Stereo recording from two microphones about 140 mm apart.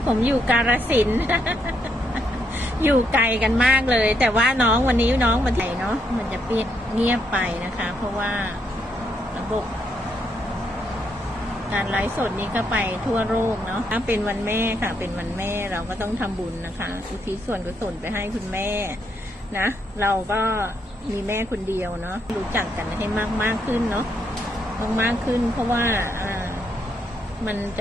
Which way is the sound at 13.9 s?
15° right (ahead or behind).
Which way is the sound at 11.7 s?
10° right (ahead or behind).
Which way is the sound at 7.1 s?
10° right (ahead or behind).